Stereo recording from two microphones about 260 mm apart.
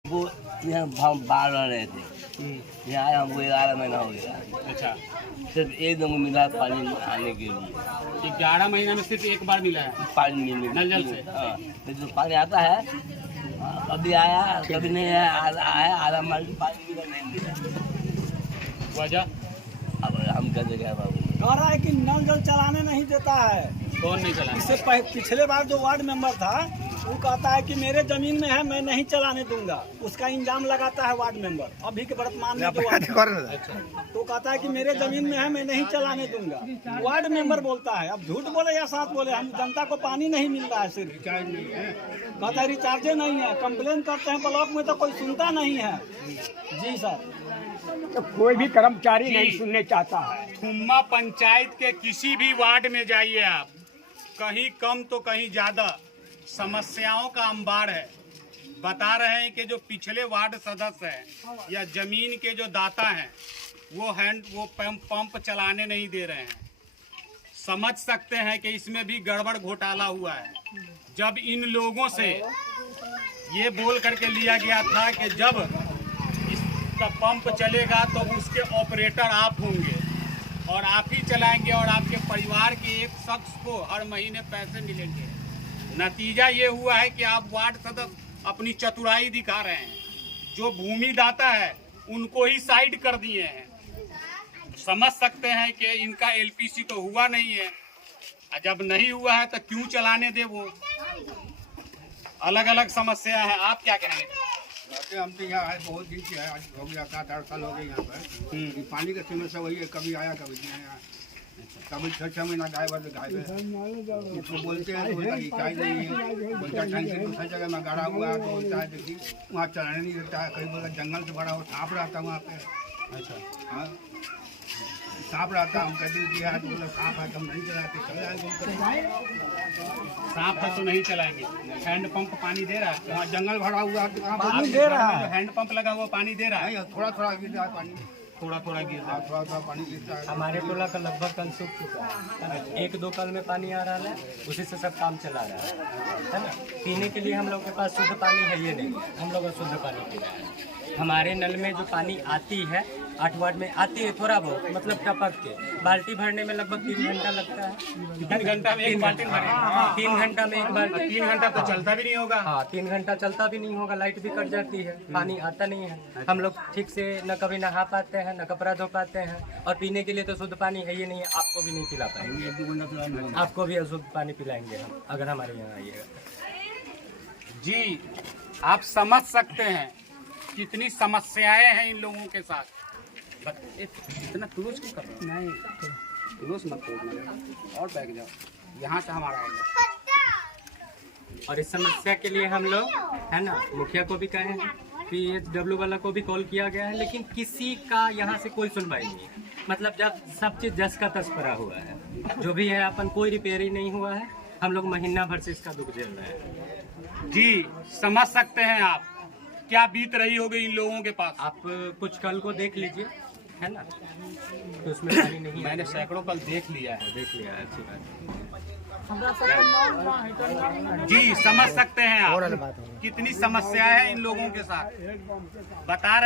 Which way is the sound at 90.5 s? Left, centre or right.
Centre.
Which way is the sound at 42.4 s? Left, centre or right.
Centre.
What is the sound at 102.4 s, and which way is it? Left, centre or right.
A man's voice, centre.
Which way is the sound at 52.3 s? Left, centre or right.
Centre.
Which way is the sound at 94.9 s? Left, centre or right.
Centre.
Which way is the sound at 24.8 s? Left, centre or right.
Centre.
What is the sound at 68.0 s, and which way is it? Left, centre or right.
A man's voice, centre.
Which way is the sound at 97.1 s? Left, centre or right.
Centre.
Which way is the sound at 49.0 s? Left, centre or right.
Centre.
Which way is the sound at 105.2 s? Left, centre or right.
Centre.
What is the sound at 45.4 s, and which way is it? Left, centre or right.
A man's voice, centre.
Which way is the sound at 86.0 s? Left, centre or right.
Centre.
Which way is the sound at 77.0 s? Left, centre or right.
Centre.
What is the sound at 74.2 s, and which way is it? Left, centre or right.
Speech, centre.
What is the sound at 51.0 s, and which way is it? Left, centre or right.
Speech, centre.